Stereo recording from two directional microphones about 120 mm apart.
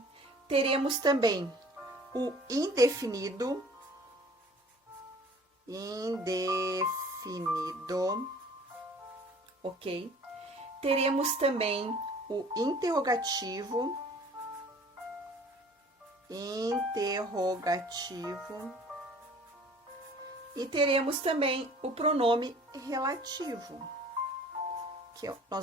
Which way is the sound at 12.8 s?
30° right (ahead or behind).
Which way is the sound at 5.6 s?
30° right (ahead or behind).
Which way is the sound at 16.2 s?
30° right (ahead or behind).